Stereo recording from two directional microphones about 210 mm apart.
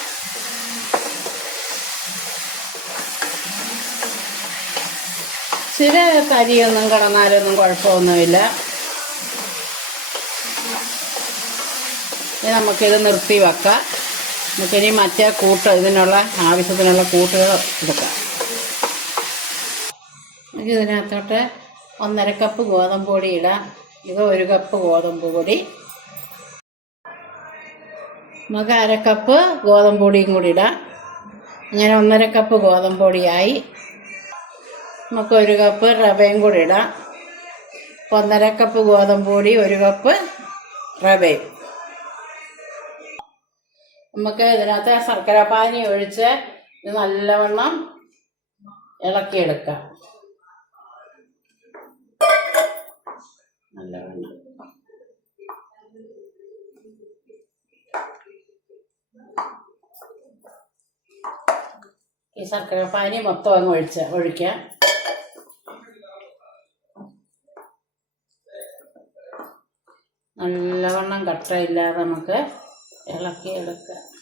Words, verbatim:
ഇച്ചിരി കരിയൊന്നും കിടന്നാലൊന്നും കുഴപ്പമൊന്നുമില്ല. ഇനി നമുക്കിത് നിർത്തി വെക്കാം. നമുക്കിനി മറ്റേ കൂട്ട് ഇതിനുള്ള ആവശ്യത്തിനുള്ള കൂട്ടുകൾ എടുക്കാം. ഇതിനകത്തോട്ട് ഒന്നര കപ്പ് ഗോതമ്പ് പൊടി ഇടാം. ഇത് ഒരു കപ്പ് ഗോതമ്പ് പൊടി. നമുക്ക് അര കപ്പ് ഗോതമ്പ് പൊടിയും കൂടി ഇടാം. അങ്ങനെ ഒന്നര കപ്പ് ഗോതമ്പ് പൊടിയായി. നമുക്ക് ഒരു കപ്പ് റവയും കൂടി ഇടാം. അപ്പോൾ ഒന്നര കപ്പ് ഗോതമ്പ് പൊടി, ഒരു കപ്പ് റവയും. നമുക്ക് ഇതിനകത്ത് ശർക്കര പാനി ഒഴിച്ച് ഇത് നല്ലവണ്ണം ഇളക്കിയെടുക്കാം. നല്ലവണ്ണം ഈ ശർക്കര പാനി മൊത്തം അങ്ങ് ഒഴിച്ച് ഒഴിക്കാം. നല്ലവണ്ണം കട്ടയില്ലാതെ നമുക്ക് ഇളക്കിയെടുക്കാം.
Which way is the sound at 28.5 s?
35° right (ahead or behind).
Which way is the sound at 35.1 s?
40° right (ahead or behind).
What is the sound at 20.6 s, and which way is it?
Speech, 40° right (ahead or behind).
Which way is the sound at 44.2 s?
40° right (ahead or behind).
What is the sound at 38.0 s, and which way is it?
A woman's voice, 45° right (ahead or behind).